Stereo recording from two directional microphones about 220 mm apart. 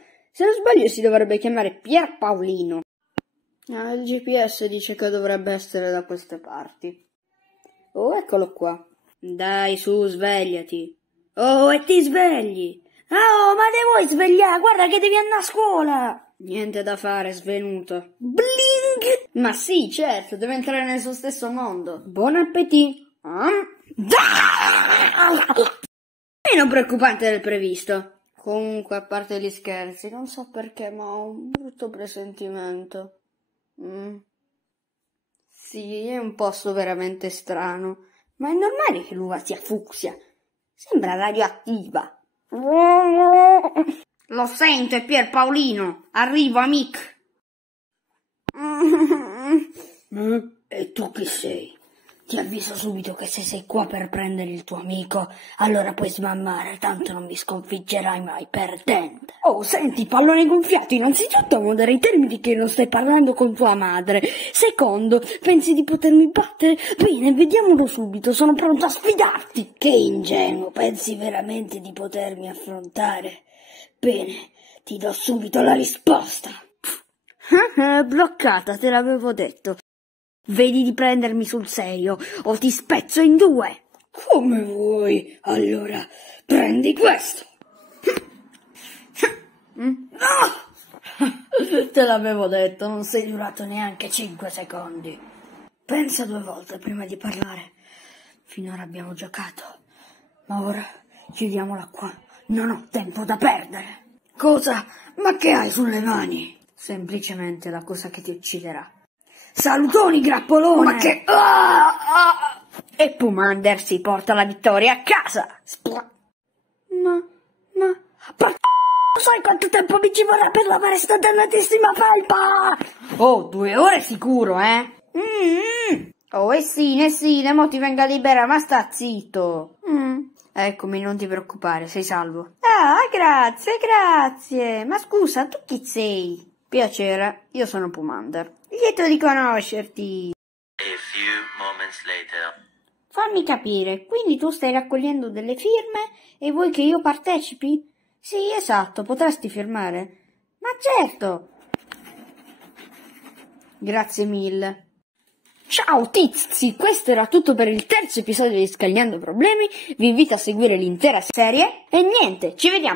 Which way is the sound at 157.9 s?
30° left (ahead or behind).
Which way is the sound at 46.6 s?
Centre (ahead or behind).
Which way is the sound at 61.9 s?
45° right (ahead or behind).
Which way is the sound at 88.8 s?
Centre (ahead or behind).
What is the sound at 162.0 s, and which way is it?
A woman's voice, 15° right (ahead or behind).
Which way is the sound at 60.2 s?
30° right (ahead or behind).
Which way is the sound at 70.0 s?
Centre (ahead or behind).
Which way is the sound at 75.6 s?
25° right (ahead or behind).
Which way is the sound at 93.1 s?
15° left (ahead or behind).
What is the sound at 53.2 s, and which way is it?
A woman's voice, 30° right (ahead or behind).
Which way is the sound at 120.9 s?
15° left (ahead or behind).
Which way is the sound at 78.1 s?
15° left (ahead or behind).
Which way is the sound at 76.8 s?
10° left (ahead or behind).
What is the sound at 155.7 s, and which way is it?
A woman's voice, centre (ahead or behind).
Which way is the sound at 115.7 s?
15° left (ahead or behind).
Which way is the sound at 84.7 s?
5° left (ahead or behind).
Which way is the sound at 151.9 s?
Centre (ahead or behind).